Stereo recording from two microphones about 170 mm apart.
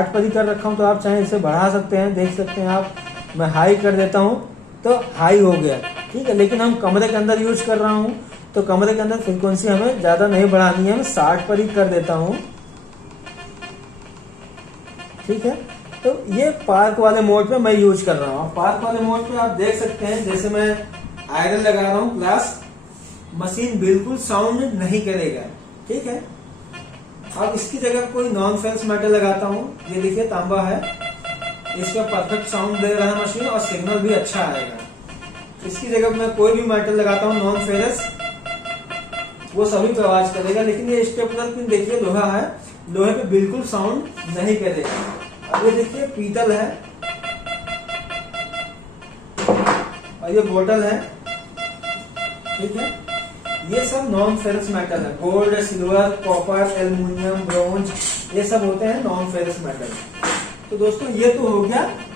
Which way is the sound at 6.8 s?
15° left (ahead or behind).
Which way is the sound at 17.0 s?
20° left (ahead or behind).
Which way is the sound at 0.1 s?
15° left (ahead or behind).